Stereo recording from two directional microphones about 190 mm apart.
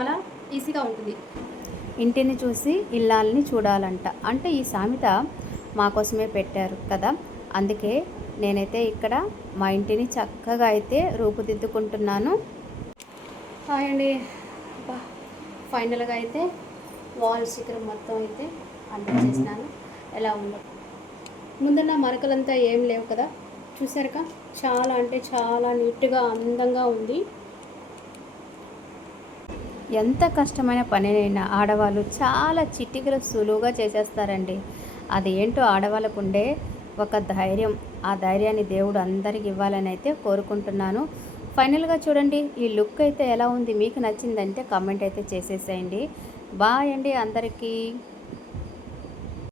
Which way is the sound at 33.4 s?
5° left (ahead or behind).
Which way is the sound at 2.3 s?
5° left (ahead or behind).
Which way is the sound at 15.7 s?
5° left (ahead or behind).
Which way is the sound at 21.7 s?
40° left (ahead or behind).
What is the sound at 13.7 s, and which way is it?
Speech, 10° right (ahead or behind).